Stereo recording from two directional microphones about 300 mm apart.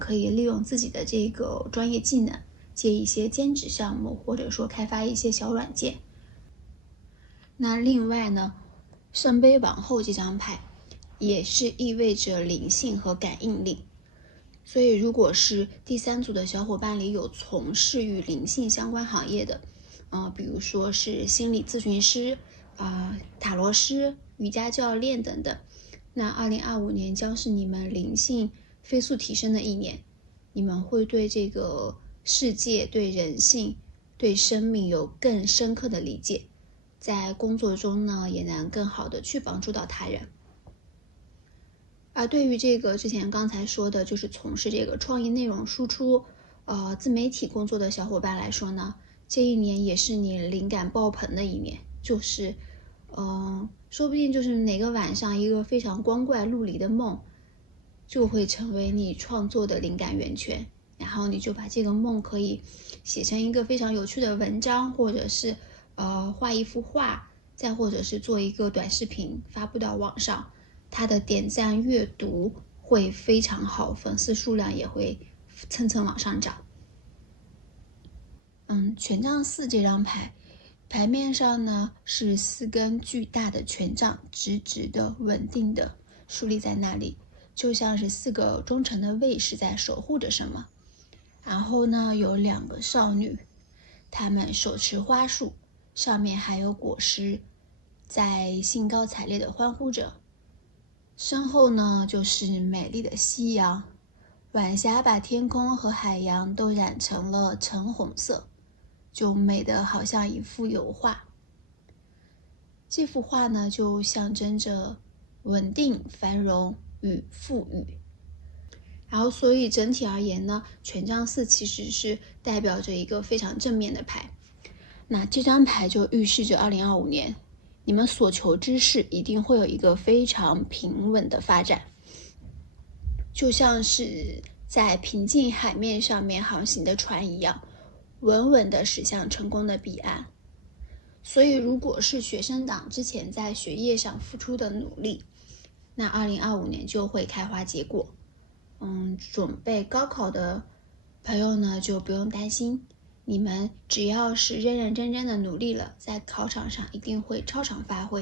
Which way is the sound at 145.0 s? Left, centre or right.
Centre.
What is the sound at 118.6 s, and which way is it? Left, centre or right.
A woman's voice, centre.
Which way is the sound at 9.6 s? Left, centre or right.
Centre.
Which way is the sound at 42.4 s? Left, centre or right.
Centre.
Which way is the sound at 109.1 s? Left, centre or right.
Right.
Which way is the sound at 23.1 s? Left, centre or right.
Centre.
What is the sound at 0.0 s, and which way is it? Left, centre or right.
A woman's voice, centre.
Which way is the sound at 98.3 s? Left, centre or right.
Right.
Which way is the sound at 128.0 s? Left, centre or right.
Right.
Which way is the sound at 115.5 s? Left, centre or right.
Right.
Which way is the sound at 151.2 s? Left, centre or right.
Centre.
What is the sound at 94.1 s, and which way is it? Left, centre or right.
A woman's voice, right.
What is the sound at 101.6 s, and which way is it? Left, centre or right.
A woman's voice, right.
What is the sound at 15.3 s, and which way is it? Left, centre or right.
A woman's voice, centre.